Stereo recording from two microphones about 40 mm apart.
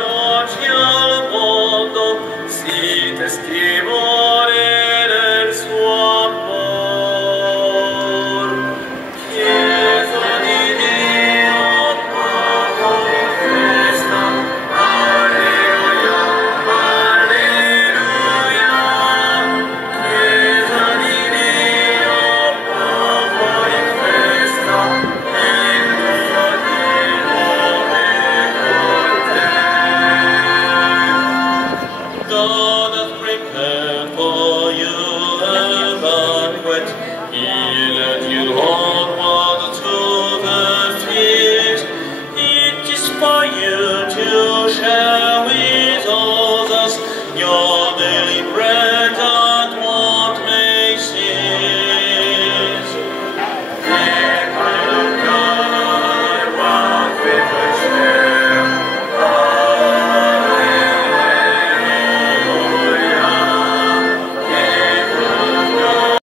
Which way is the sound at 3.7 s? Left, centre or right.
Left.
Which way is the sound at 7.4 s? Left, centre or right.
Left.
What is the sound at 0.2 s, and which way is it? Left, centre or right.
Music, left.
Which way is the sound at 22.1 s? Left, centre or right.
Left.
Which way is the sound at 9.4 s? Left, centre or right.
Left.